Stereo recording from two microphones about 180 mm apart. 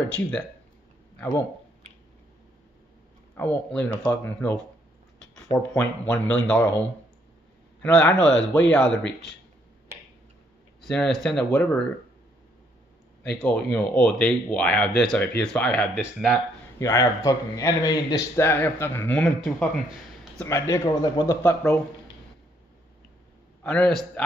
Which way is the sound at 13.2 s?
5° left (ahead or behind).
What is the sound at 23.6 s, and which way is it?
A man's voice, 5° left (ahead or behind).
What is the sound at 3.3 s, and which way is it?
Speech, 10° left (ahead or behind).